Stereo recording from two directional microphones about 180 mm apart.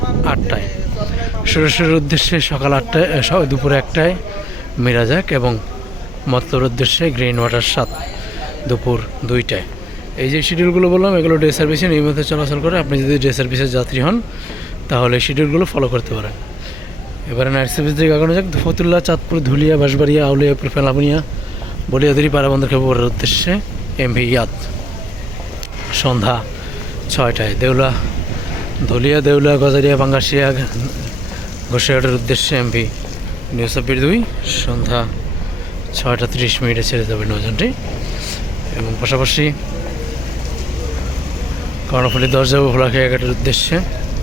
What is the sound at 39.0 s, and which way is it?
Speech, 20° right (ahead or behind).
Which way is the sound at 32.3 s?
15° right (ahead or behind).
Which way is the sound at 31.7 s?
10° right (ahead or behind).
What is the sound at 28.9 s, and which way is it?
Speech, 25° right (ahead or behind).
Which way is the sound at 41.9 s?
10° right (ahead or behind).